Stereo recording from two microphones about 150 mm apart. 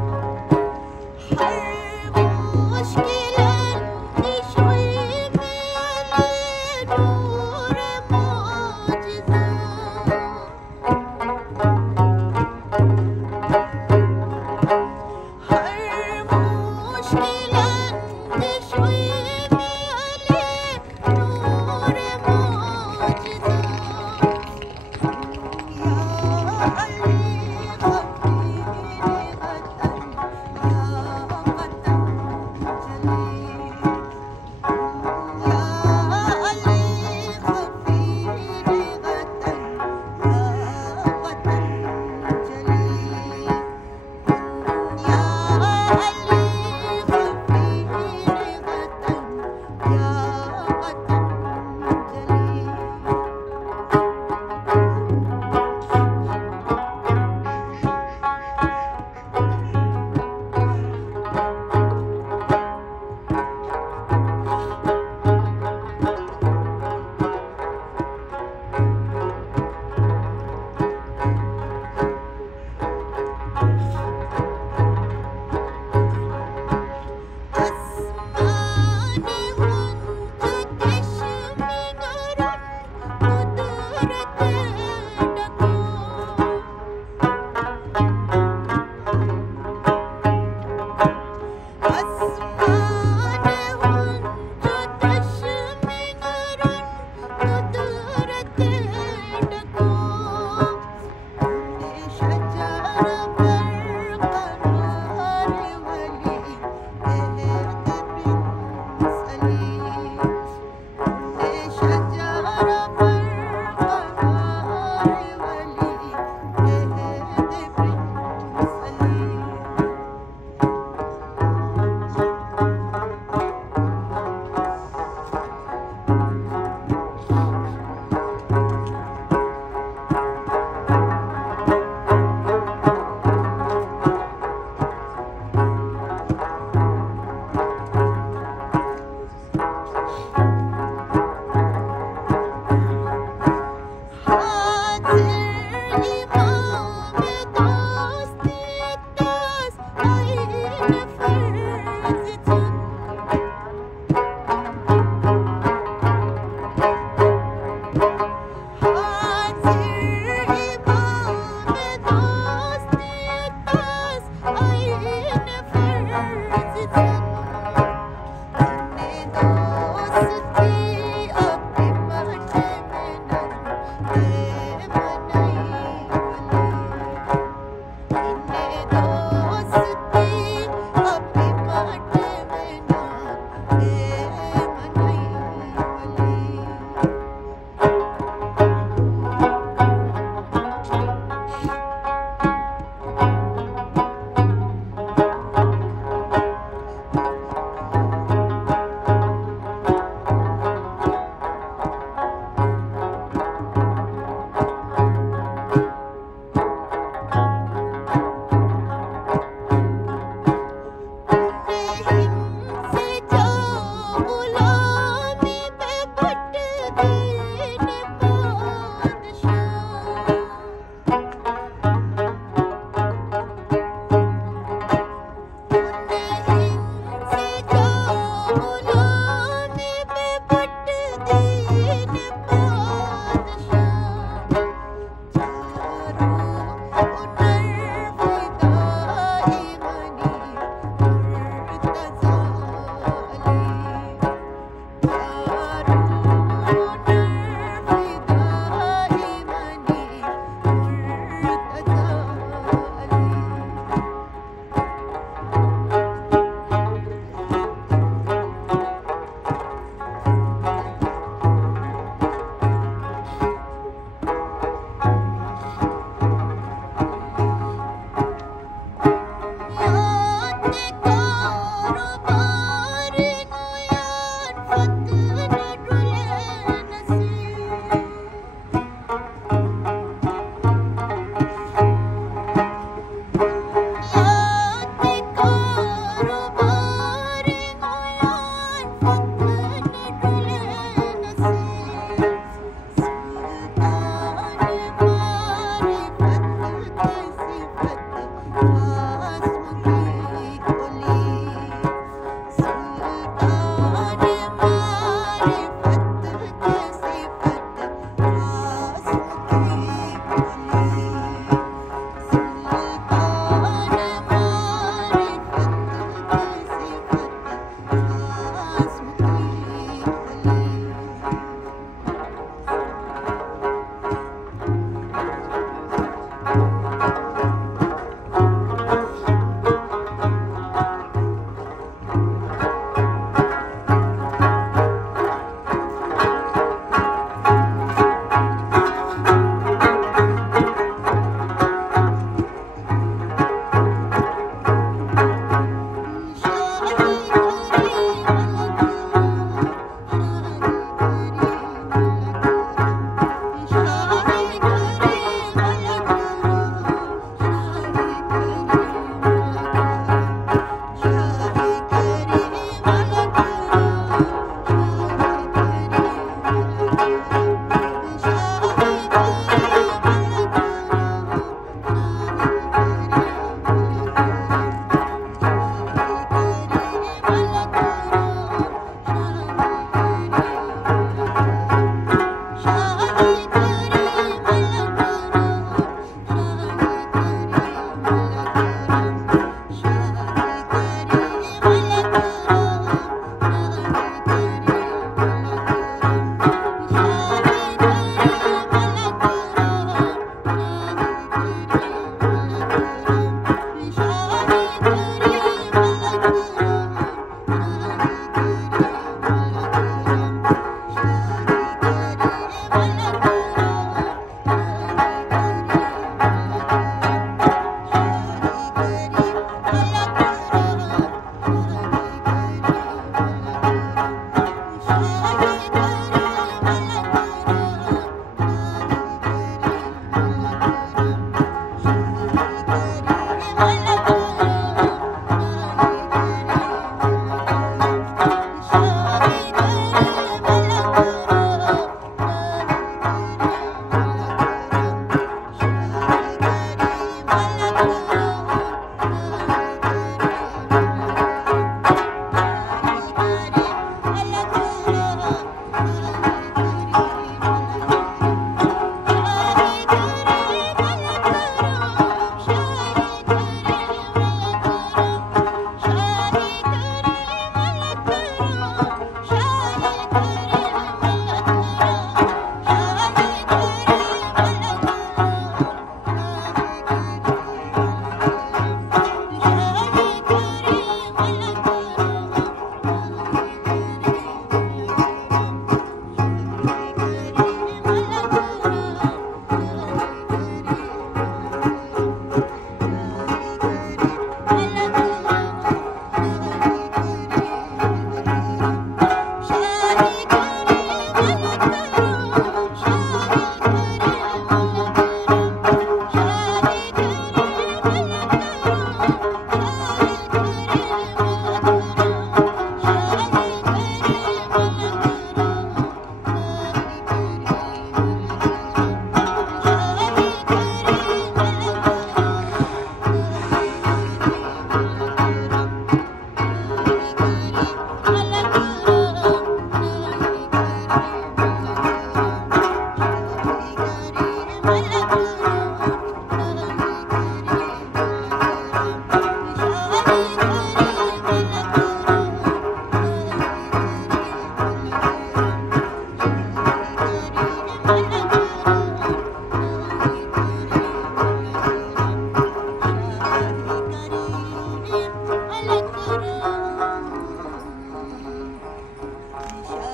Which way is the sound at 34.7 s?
15° left (ahead or behind).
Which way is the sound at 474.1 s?
10° right (ahead or behind).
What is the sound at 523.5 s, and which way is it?
Music, 10° left (ahead or behind).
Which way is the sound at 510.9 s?
30° left (ahead or behind).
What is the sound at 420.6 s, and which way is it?
Music, 25° left (ahead or behind).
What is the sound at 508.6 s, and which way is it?
Music, centre (ahead or behind).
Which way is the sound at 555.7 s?
Centre (ahead or behind).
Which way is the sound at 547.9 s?
Centre (ahead or behind).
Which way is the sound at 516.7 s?
25° left (ahead or behind).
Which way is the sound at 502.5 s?
30° left (ahead or behind).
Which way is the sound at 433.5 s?
10° right (ahead or behind).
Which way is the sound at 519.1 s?
Centre (ahead or behind).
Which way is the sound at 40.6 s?
20° left (ahead or behind).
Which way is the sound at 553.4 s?
35° left (ahead or behind).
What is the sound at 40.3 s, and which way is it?
Music, 5° right (ahead or behind).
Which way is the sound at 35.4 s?
Centre (ahead or behind).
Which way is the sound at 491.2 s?
15° left (ahead or behind).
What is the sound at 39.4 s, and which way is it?
Music, 20° left (ahead or behind).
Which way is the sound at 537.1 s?
20° left (ahead or behind).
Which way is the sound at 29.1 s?
Centre (ahead or behind).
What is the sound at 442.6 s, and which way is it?
Music, 5° left (ahead or behind).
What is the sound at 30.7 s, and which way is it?
Music, centre (ahead or behind).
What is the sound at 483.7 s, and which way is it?
Music, 40° left (ahead or behind).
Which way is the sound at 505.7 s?
20° left (ahead or behind).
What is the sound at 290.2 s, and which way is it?
Music, 10° left (ahead or behind).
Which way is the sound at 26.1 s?
45° right (ahead or behind).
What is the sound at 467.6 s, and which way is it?
Music, 30° left (ahead or behind).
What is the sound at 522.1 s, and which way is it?
Music, centre (ahead or behind).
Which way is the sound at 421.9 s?
5° left (ahead or behind).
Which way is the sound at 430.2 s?
25° left (ahead or behind).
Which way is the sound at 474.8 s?
15° left (ahead or behind).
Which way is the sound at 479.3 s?
45° left (ahead or behind).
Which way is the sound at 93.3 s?
Centre (ahead or behind).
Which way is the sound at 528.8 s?
30° left (ahead or behind).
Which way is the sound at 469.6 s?
25° left (ahead or behind).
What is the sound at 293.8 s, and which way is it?
Music, 10° right (ahead or behind).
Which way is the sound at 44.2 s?
Centre (ahead or behind).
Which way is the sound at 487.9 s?
5° left (ahead or behind).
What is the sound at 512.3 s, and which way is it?
Music, 10° left (ahead or behind).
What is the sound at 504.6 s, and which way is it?
Music, 30° left (ahead or behind).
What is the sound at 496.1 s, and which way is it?
Music, 5° right (ahead or behind).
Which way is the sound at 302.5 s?
Centre (ahead or behind).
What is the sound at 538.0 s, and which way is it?
Music, centre (ahead or behind).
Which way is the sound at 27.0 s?
5° right (ahead or behind).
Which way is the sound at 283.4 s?
5° left (ahead or behind).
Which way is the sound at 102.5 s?
5° right (ahead or behind).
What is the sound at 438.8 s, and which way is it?
Music, 10° right (ahead or behind).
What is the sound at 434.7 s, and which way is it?
Music, 5° left (ahead or behind).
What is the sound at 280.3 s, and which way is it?
Music, centre (ahead or behind).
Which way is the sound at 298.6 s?
Centre (ahead or behind).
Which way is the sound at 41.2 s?
5° right (ahead or behind).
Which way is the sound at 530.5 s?
15° left (ahead or behind).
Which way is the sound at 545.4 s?
15° left (ahead or behind).